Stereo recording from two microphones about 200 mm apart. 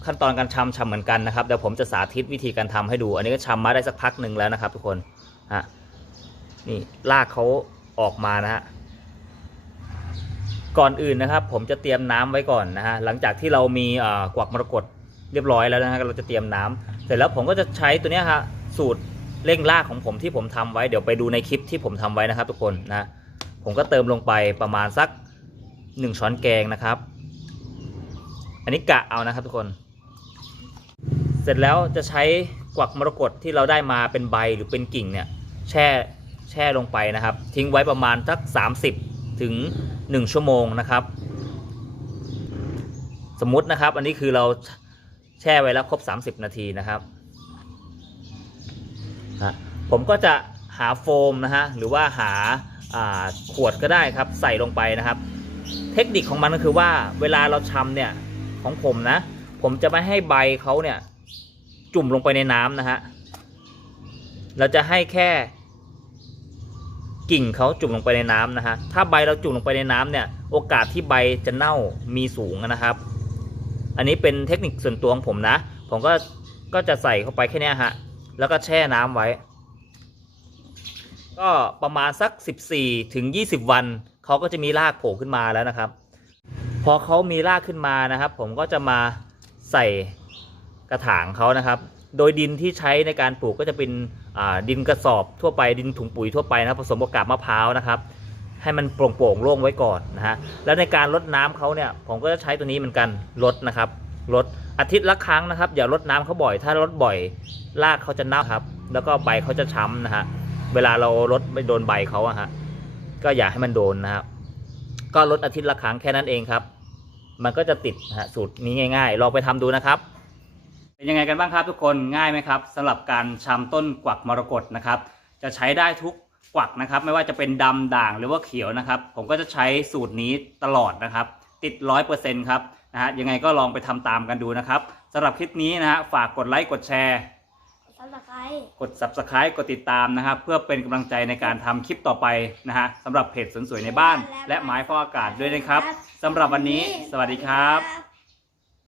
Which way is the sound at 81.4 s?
5° right (ahead or behind).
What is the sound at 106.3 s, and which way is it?
Speech, 5° right (ahead or behind).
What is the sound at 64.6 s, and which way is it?
Speech, centre (ahead or behind).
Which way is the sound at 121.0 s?
5° right (ahead or behind).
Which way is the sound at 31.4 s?
5° right (ahead or behind).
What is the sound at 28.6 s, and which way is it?
Speech, centre (ahead or behind).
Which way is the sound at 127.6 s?
5° right (ahead or behind).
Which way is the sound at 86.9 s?
25° right (ahead or behind).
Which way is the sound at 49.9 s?
10° right (ahead or behind).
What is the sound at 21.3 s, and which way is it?
Speech, centre (ahead or behind).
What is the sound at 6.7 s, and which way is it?
A man's voice, 5° left (ahead or behind).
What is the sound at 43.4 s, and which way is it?
Speech, centre (ahead or behind).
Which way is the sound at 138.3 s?
10° right (ahead or behind).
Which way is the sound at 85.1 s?
5° right (ahead or behind).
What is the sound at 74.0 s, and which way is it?
Speech, centre (ahead or behind).